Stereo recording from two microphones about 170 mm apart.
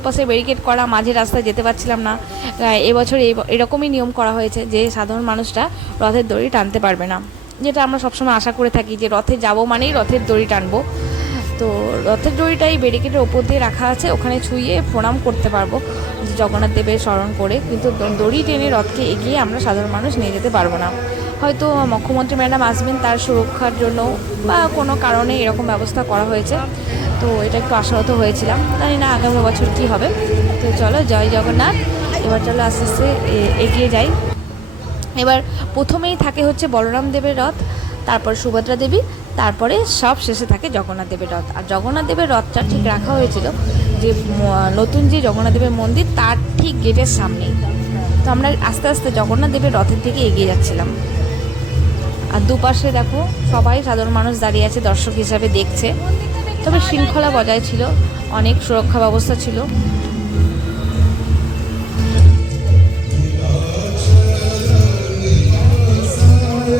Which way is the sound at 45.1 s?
30° right (ahead or behind).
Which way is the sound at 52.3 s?
30° right (ahead or behind).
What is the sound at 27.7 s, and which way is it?
A woman's voice, 30° right (ahead or behind).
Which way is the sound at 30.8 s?
35° right (ahead or behind).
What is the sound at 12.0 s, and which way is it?
Speech, 30° right (ahead or behind).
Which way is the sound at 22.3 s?
30° right (ahead or behind).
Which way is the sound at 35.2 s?
30° right (ahead or behind).